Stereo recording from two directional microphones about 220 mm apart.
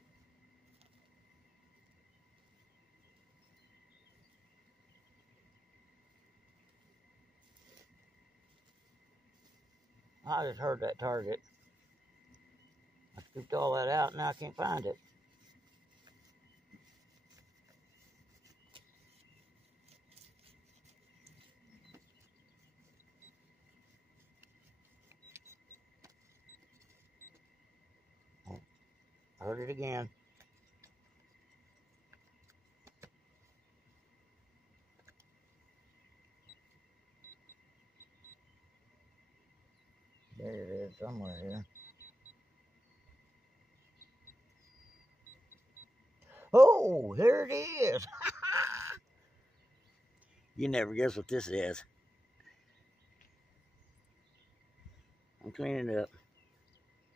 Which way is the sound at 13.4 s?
15° right (ahead or behind).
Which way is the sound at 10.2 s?
20° right (ahead or behind).